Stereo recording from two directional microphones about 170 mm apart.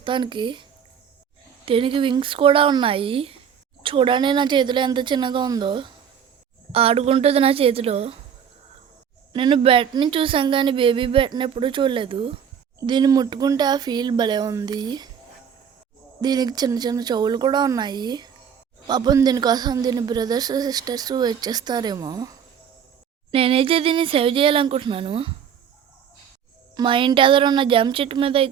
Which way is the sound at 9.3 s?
30° right (ahead or behind).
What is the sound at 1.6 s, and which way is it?
Speech, 30° right (ahead or behind).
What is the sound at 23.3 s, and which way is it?
Speech, 35° right (ahead or behind).